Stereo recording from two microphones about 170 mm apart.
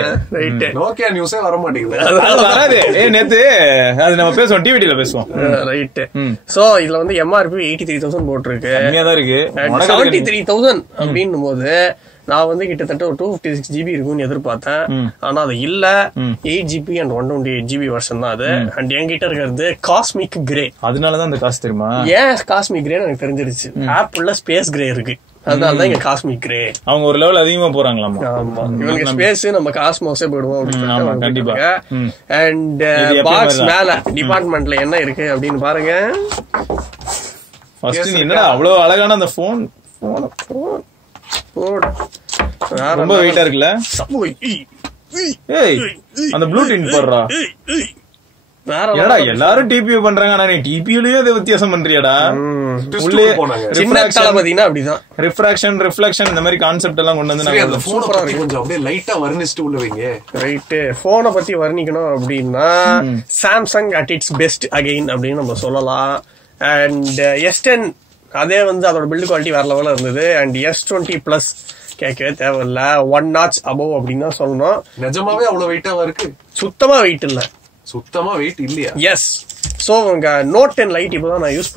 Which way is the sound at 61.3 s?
10° left (ahead or behind).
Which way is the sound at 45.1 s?
Centre (ahead or behind).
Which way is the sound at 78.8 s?
5° left (ahead or behind).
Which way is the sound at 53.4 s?
10° left (ahead or behind).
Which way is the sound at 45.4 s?
25° right (ahead or behind).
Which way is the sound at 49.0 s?
25° right (ahead or behind).